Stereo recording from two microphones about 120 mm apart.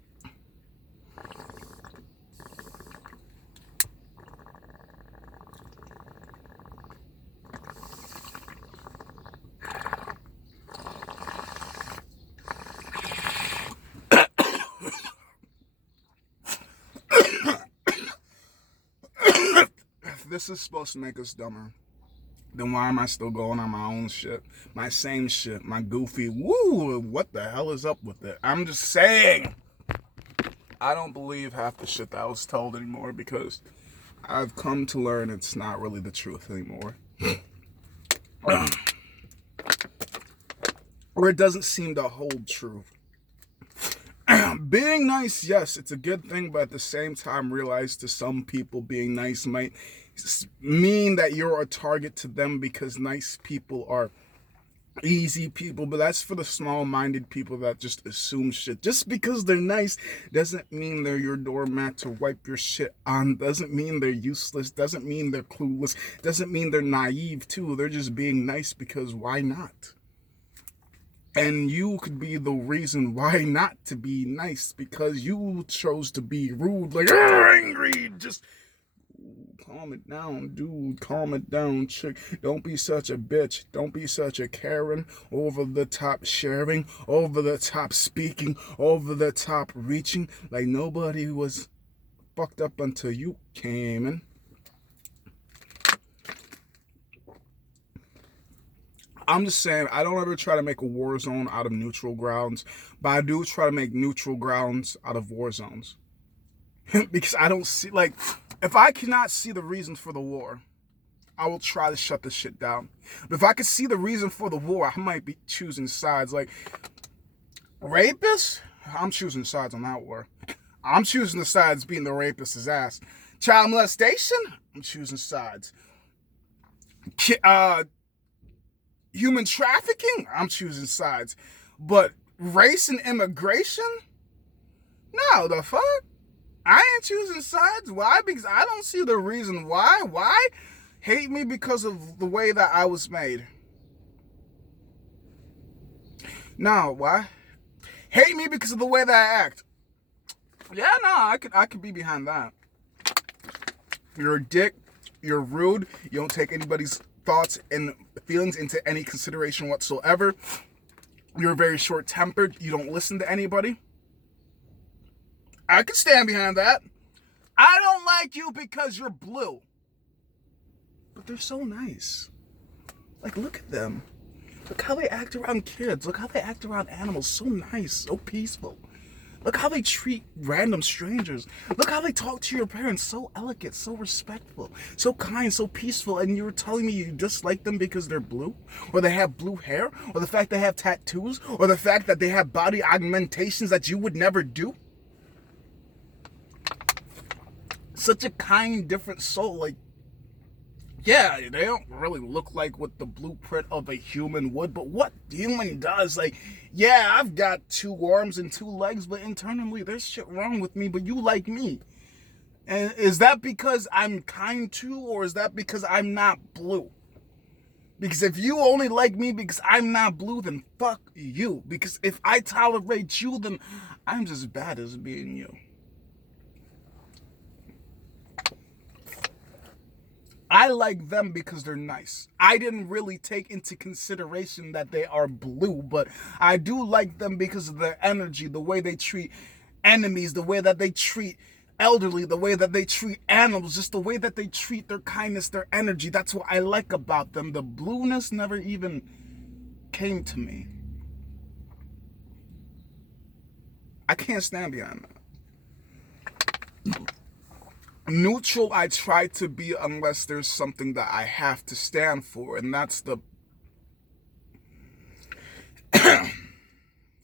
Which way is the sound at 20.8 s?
10° right (ahead or behind).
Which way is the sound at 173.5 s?
5° right (ahead or behind).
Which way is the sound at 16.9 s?
10° right (ahead or behind).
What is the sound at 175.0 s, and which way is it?
Speech, 10° right (ahead or behind).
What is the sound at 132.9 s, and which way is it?
Speech, 15° right (ahead or behind).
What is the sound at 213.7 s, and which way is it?
Speech, 10° right (ahead or behind).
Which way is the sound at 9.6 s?
5° left (ahead or behind).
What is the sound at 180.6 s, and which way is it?
Speech, centre (ahead or behind).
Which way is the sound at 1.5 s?
5° left (ahead or behind).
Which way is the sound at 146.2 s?
10° right (ahead or behind).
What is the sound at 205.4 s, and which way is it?
Speech, 15° right (ahead or behind).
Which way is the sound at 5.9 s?
5° left (ahead or behind).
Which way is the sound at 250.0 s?
15° right (ahead or behind).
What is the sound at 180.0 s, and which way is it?
Speech, 60° left (ahead or behind).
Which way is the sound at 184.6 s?
10° right (ahead or behind).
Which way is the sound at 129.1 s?
15° right (ahead or behind).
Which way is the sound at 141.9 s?
15° right (ahead or behind).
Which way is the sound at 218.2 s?
10° right (ahead or behind).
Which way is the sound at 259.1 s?
10° right (ahead or behind).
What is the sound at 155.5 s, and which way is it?
Speech, 10° right (ahead or behind).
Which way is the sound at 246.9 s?
10° right (ahead or behind).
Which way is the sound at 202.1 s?
10° right (ahead or behind).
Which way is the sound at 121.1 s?
10° right (ahead or behind).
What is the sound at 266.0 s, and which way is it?
Throat clearing, 10° right (ahead or behind).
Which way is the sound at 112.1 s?
15° right (ahead or behind).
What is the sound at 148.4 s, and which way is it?
Speech, 15° right (ahead or behind).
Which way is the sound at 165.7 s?
10° right (ahead or behind).